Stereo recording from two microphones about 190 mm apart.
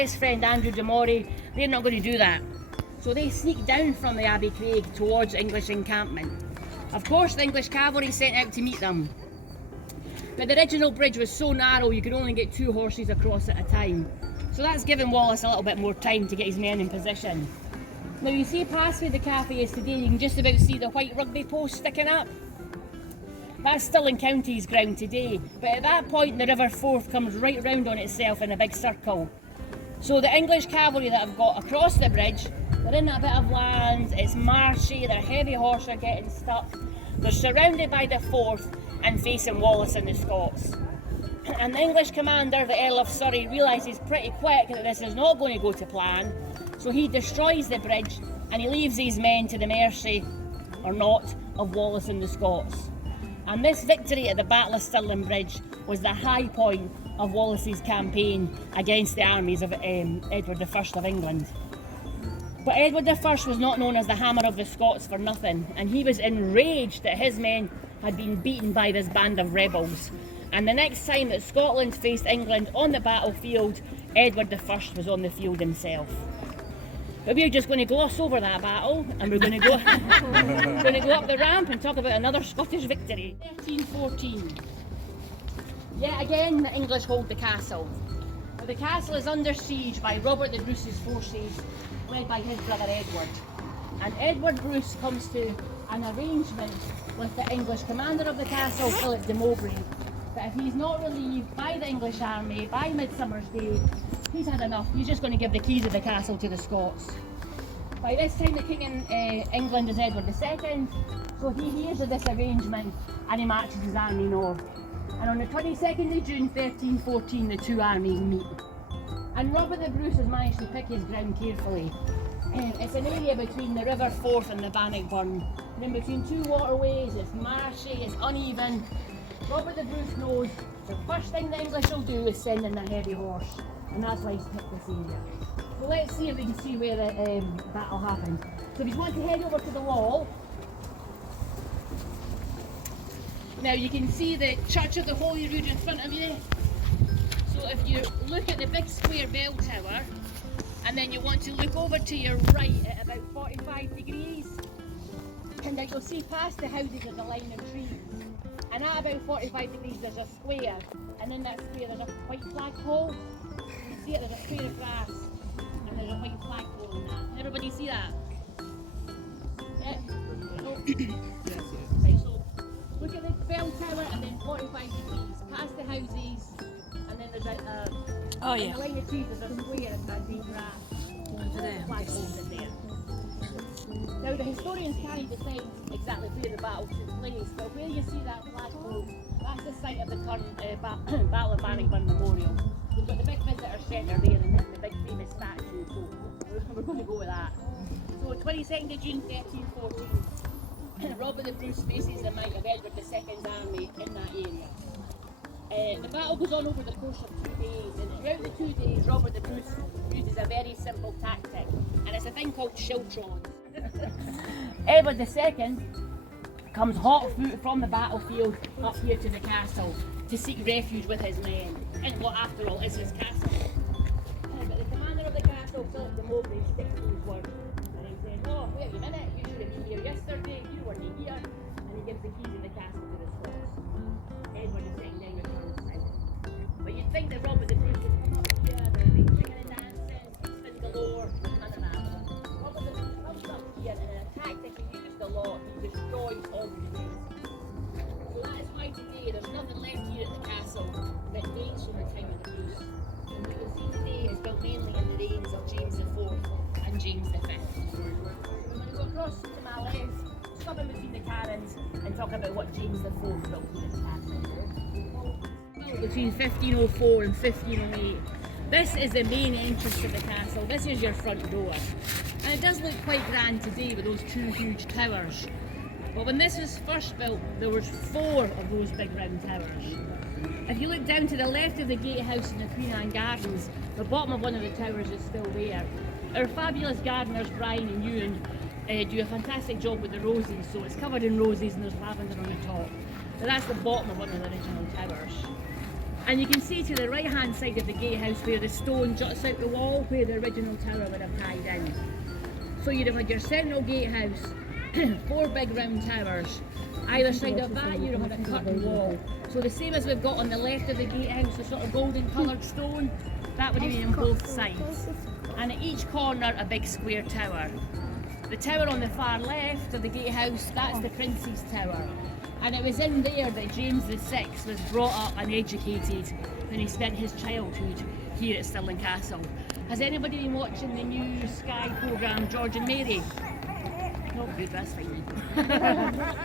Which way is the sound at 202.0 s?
55° right (ahead or behind).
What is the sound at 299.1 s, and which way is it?
Speech, 30° left (ahead or behind).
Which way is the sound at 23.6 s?
35° left (ahead or behind).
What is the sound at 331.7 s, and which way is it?
Speech, 15° left (ahead or behind).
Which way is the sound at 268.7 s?
35° left (ahead or behind).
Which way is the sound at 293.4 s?
5° left (ahead or behind).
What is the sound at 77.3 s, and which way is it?
Speech, 35° left (ahead or behind).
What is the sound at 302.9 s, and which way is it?
Speech, 55° left (ahead or behind).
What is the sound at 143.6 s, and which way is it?
Speech, 50° right (ahead or behind).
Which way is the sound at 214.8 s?
25° right (ahead or behind).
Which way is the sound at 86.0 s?
20° right (ahead or behind).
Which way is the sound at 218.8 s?
75° right (ahead or behind).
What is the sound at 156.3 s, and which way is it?
A woman's voice, 35° right (ahead or behind).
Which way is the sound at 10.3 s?
60° left (ahead or behind).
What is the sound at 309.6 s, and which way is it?
Speech, 60° left (ahead or behind).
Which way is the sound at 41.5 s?
35° left (ahead or behind).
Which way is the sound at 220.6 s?
45° right (ahead or behind).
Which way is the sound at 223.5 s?
65° right (ahead or behind).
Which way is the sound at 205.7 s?
65° right (ahead or behind).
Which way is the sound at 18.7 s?
30° left (ahead or behind).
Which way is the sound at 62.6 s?
35° left (ahead or behind).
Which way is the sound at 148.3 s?
55° right (ahead or behind).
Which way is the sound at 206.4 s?
65° right (ahead or behind).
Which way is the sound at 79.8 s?
80° right.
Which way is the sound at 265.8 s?
55° left (ahead or behind).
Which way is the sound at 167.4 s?
35° right (ahead or behind).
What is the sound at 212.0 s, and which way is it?
Speech, 45° right (ahead or behind).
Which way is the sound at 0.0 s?
40° left (ahead or behind).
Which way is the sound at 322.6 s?
25° left (ahead or behind).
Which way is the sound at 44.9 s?
35° left (ahead or behind).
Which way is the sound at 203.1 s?
60° right (ahead or behind).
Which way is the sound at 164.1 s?
40° right (ahead or behind).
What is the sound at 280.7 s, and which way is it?
A woman's voice, 45° left (ahead or behind).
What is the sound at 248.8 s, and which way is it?
Music, 60° right (ahead or behind).